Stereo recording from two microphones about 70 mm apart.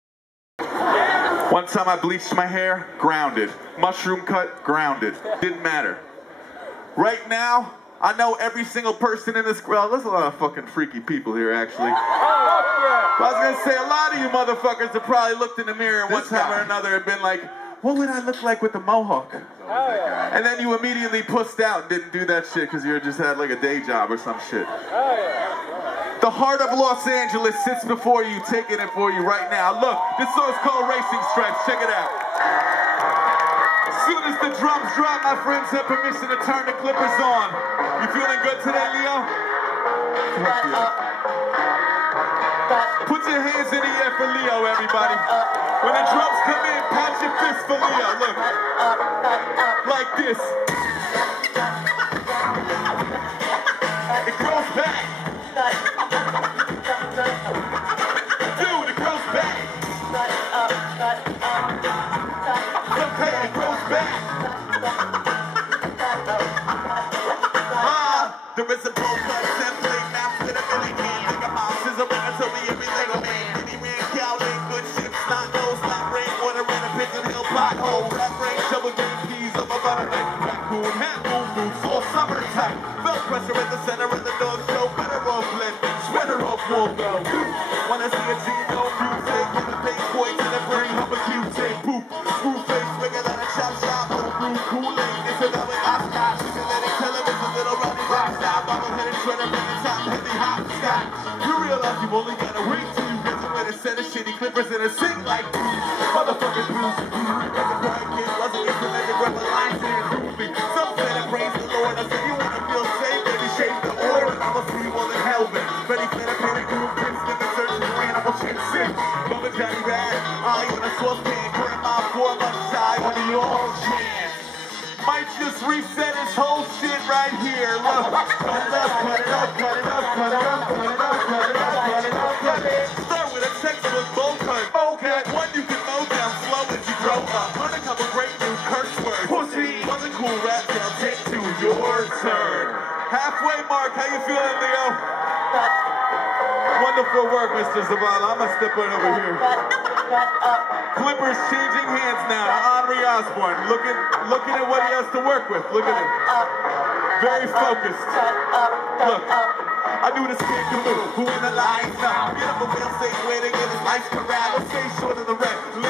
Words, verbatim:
One time I bleached my hair, grounded. Mushroom cut, grounded. Didn't matter. Right now, I know every single person in this, well, there's a lot of fucking freaky people here, actually. But I was gonna say, a lot of you motherfuckers have probably looked in the mirror one time or another and been like, what would I look like with a mohawk? And then you immediately pussed out and didn't do that shit because you just had like a day job or some shit. The heart of Los Angeles sits before you, taking it for you right now. Look, this song's called Racing Stripes. Check it out. As soon as the drums drop, my friends have permission to turn the clippers on. You feeling good today, Leo? Fuck yeah. Put your hands in the air for Leo, everybody. When the drums come in, pound your fist for Leo. Look. Like this. It grows back. Dude, it grows back. Okay, it grows back. Ah, there is a pro cut template now for the Billy King. Like a mouse is around, tell me everything I mean. Any man, cow, ain't good shit. Not nose, not rain, water, and a pigeon hill pothole. Rap range, double game peas of a butter knife. Raccoon, hat, moon boots, all summertime. Belt pressure at the center of the dog show. Better off blend, sweater off wall go. Wanna see a Gino music with the big boys and a brain of a Q-tape. Poop, screw face, bigger than a chop shop. Little brew, Kool-Aid, it's another Oscar. Synthetic television, little Ronnie rock style. Bobble-headed shredder, bring the top, heavy hot sky. You realize you only gotta wait till you get to where the set of shitty clippers and a sing like motherfucking blues. As a quiet kid, wasn't implemented, rep a line to improve me. Some said I praise the Lord. I said you wanna feel safe, baby, shake the order. I'm a free woman, Helvin. Ready for the panic group, Princeton, the search for animal shit sick. Bubba Johnny Rad, I on a saucepan, grandma four months shy on the all chance. Might just reset his whole shit right here. Look, cut it up, cut it up, cut it up, cut it up, cut it up, cut it up, cut it up, cut it up. Start with a textbook bowl cut. Okay, one you can mow down slow as you grow up. Learn a couple great new curse words. Pussy, wasn't cool rap, now take to your turn. Halfway mark, how you feeling, Leo? Wonderful work, Mister Zavala. I'm gonna step right over here. Clippers changing hands now to Henry Osborne. Looking, looking at what he has to work with. Look at him. Very focused. Look, I knew this kid could move. Who in the lines now? Get up a real safe way to get his life corralled. Stay short of the wreck.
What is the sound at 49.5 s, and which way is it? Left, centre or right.
Music, centre.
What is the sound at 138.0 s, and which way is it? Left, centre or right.
Music, centre.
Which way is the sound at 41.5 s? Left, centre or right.
Centre.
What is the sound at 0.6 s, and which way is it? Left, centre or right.
Chatter, centre.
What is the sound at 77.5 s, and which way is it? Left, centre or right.
Music, centre.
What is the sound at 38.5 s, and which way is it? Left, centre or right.
A man's voice, centre.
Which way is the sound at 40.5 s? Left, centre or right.
Right.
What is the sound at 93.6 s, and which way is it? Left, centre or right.
Music, centre.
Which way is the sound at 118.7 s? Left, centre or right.
Centre.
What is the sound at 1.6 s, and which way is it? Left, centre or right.
A man's voice, centre.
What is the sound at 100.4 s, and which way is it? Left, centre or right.
Music, centre.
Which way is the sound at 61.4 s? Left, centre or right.
Centre.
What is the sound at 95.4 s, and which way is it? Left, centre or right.
Music, centre.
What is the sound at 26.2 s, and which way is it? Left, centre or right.
A man's voice, centre.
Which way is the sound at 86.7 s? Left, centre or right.
Centre.